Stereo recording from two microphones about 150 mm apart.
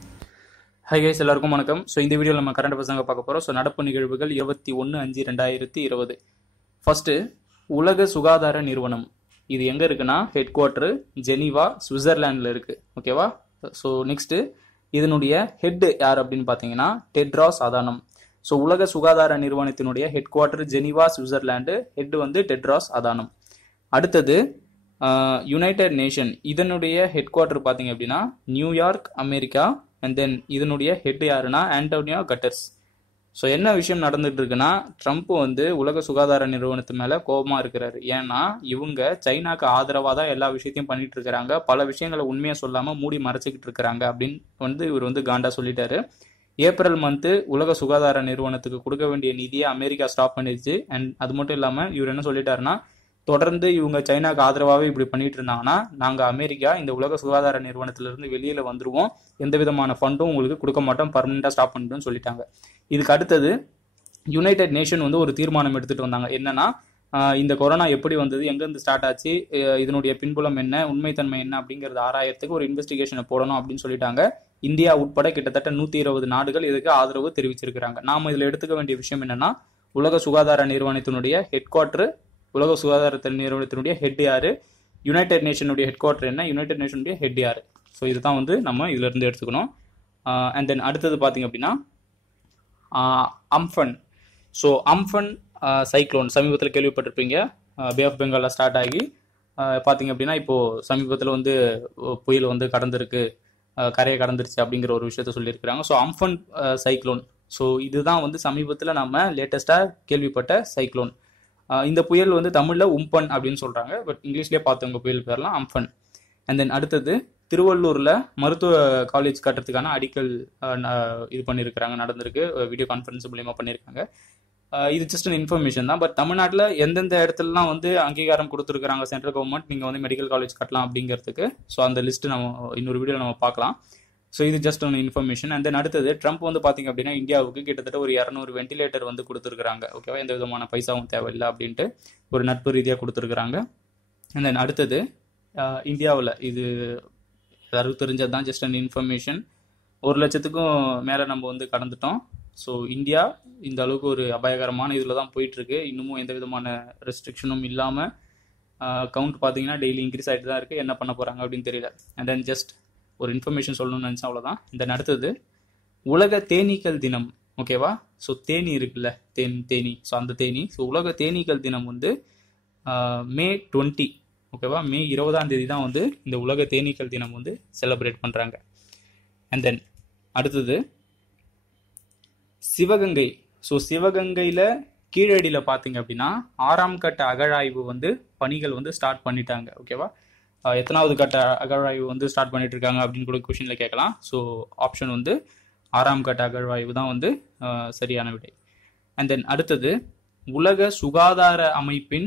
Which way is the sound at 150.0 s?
15° left (ahead or behind).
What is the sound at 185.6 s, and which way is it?
Speech, 15° left (ahead or behind).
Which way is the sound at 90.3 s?
35° left (ahead or behind).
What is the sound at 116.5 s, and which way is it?
Speech, 25° left (ahead or behind).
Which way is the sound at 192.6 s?
40° left (ahead or behind).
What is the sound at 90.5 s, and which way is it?
Speech, 20° left (ahead or behind).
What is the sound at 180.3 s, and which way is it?
Speech, 30° left (ahead or behind).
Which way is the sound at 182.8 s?
35° left (ahead or behind).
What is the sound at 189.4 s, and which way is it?
Speech, 25° left (ahead or behind).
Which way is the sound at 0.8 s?
10° left (ahead or behind).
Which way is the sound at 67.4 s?
25° left (ahead or behind).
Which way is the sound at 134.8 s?
30° left (ahead or behind).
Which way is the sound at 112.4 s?
25° left (ahead or behind).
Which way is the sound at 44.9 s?
30° left (ahead or behind).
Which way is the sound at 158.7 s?
20° left (ahead or behind).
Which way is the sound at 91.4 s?
35° left (ahead or behind).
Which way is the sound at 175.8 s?
30° left (ahead or behind).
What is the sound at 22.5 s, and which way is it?
Speech, 20° left (ahead or behind).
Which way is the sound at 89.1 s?
35° left (ahead or behind).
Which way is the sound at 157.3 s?
20° left (ahead or behind).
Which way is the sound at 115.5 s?
45° left (ahead or behind).